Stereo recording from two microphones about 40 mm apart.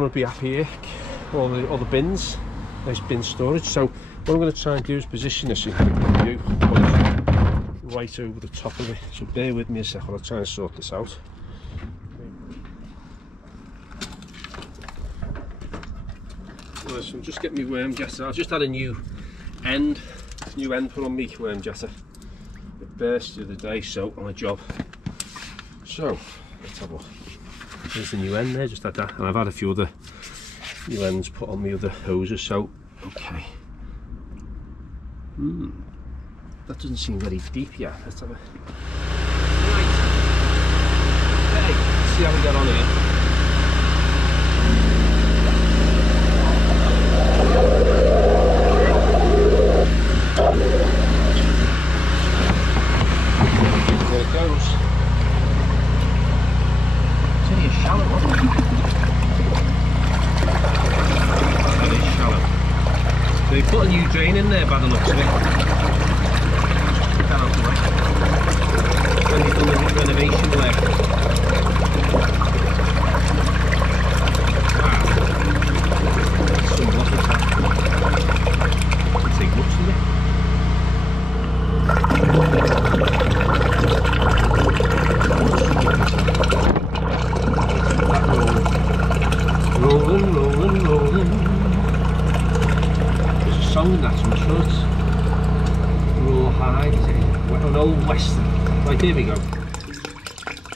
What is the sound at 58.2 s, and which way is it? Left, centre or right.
Boat, right.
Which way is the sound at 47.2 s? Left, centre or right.
Right.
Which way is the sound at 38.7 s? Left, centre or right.
Right.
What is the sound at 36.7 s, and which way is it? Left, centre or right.
Speech, centre.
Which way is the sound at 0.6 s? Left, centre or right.
Right.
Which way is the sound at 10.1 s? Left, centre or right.
Right.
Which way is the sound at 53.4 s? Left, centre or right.
Right.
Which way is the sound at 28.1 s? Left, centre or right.
Centre.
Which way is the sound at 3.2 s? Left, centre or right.
Right.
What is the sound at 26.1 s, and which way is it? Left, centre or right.
Speech, right.